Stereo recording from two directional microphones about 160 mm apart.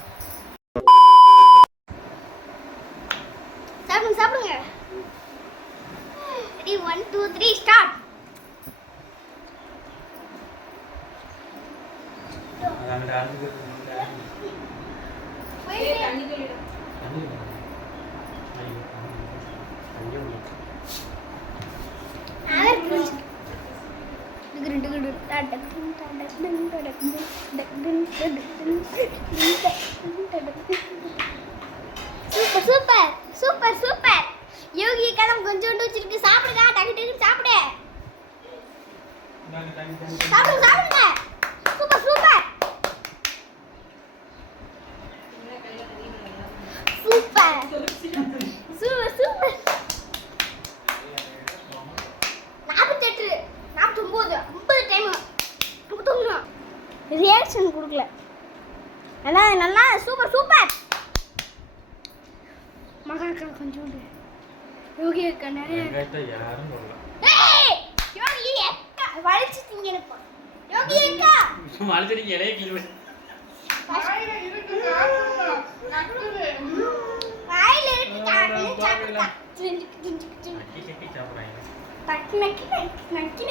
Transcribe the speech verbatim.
சாப்பிடுங்க சாப்பிடுங்க. Ready one two three start. Super super super super. யோகி கலம் கொஞ்சோண்டு வச்சிருக்கு. சாப்பிடுங்க, டக்கு டக்கு சாப்பிடு. சாப்பிடுங்க சாப்பிடுங்க. Super super super super super. நாற்பத்தெட்டு நாற்பத்தொம்போது ஐம்பது டைம் கொடுத்துடணும். ரியாக்ஷன் கொடுக்கல. நல்லா நல்லா சூப்பர் சூப்பர். மகா அக்கா கொஞ்சோண்டு. யோகி அக்கா நிறைய யாரும் யோகி அக்கா வலிச்சிட்டீங்க. எனக்கு யோகி அக்கா வலிச்சிட்டீங்க. இலைய கீழ வாயில இருக்கு சாப்பிடுங்க. நக்குது வாயில இருக்கு சாப்பிடுங்க. சாப்பிடுங்க. சிஞ்சி சிஞ்சி சிஞ்சி. நக்கி நக்கி சாப்பிடுறாங்க. நக்கி நக்கி நக்கி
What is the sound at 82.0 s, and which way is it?
A child's voice, 15° right (ahead or behind).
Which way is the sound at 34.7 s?
Centre (ahead or behind).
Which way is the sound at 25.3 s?
10° right (ahead or behind).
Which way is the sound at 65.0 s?
Centre (ahead or behind).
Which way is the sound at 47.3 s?
25° right (ahead or behind).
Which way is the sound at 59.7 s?
10° right (ahead or behind).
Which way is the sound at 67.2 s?
25° left (ahead or behind).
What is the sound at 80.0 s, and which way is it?
A child's voice, 30° right (ahead or behind).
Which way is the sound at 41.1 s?
15° right (ahead or behind).